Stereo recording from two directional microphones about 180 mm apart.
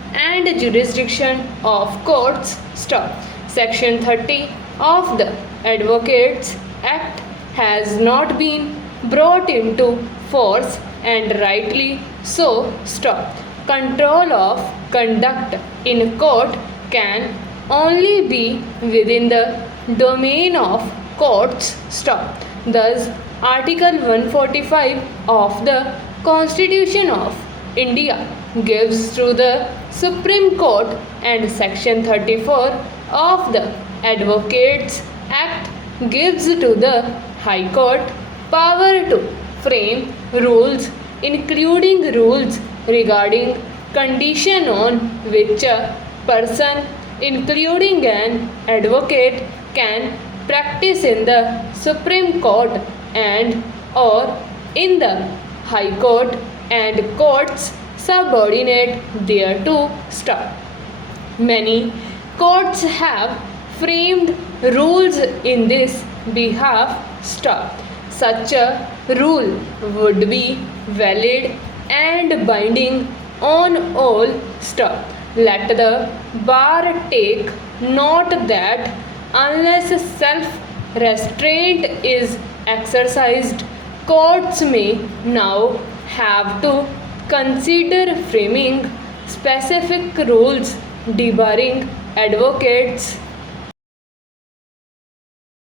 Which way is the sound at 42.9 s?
25° left (ahead or behind).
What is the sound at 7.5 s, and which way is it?
A woman's voice, 30° left (ahead or behind).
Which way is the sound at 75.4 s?
30° left (ahead or behind).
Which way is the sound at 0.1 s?
40° left (ahead or behind).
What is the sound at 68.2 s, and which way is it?
A woman's voice, 25° left (ahead or behind).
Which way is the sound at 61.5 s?
30° left (ahead or behind).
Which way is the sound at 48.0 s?
30° left (ahead or behind).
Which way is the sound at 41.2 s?
30° left (ahead or behind).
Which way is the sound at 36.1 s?
25° left (ahead or behind).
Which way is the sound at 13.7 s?
30° left (ahead or behind).